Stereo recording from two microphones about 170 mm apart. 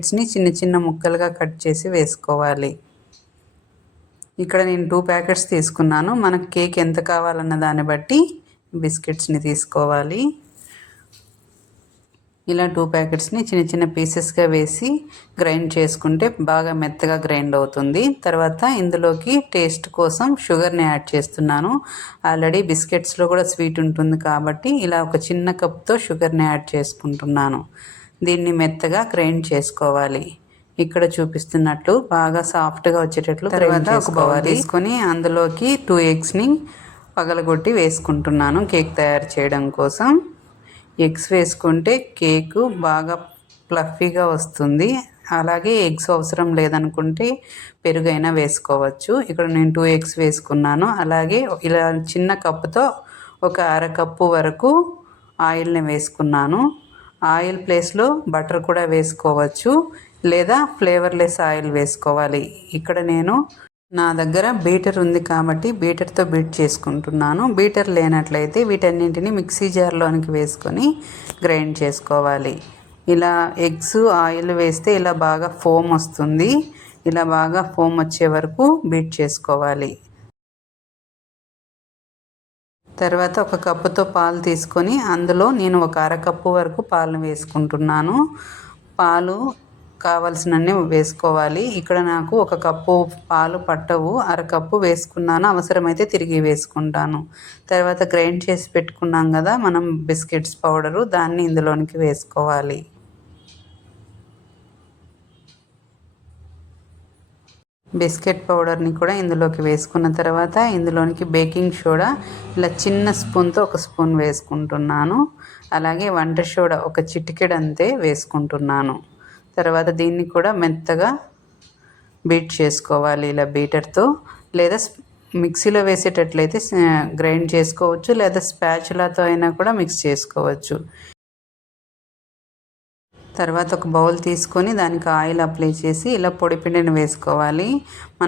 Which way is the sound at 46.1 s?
20° left (ahead or behind).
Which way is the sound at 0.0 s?
20° left (ahead or behind).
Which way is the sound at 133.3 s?
15° left (ahead or behind).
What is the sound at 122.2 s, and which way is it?
A woman's voice, 15° left (ahead or behind).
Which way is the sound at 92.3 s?
20° left (ahead or behind).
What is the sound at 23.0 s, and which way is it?
A woman's voice, 20° left (ahead or behind).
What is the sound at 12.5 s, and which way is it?
Speech, 25° left (ahead or behind).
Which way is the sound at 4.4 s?
20° left (ahead or behind).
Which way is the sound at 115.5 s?
20° left (ahead or behind).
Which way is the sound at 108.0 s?
20° left (ahead or behind).